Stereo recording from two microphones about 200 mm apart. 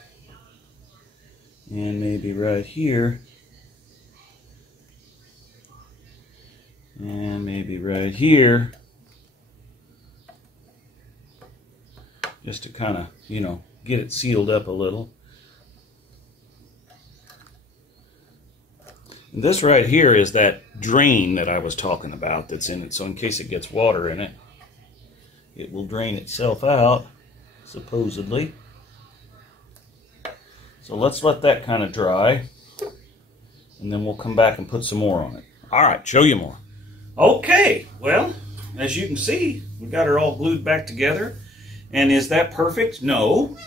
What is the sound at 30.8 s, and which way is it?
Speech, 30° left (ahead or behind).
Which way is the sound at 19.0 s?
30° left (ahead or behind).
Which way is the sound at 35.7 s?
35° left (ahead or behind).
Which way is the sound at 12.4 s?
30° left (ahead or behind).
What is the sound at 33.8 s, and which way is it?
Speech, 25° left (ahead or behind).